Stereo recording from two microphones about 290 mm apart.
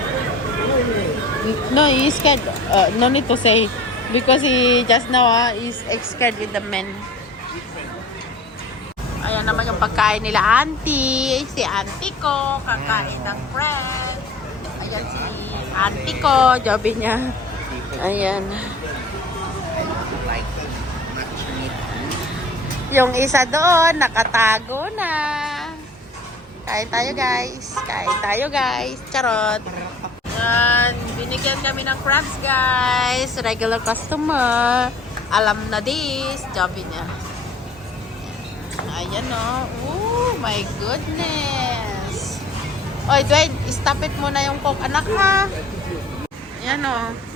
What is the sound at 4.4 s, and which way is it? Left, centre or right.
Speech, left.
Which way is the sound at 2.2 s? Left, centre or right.
Centre.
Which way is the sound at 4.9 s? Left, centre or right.
Centre.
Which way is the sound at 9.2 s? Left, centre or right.
Centre.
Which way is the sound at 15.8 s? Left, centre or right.
Centre.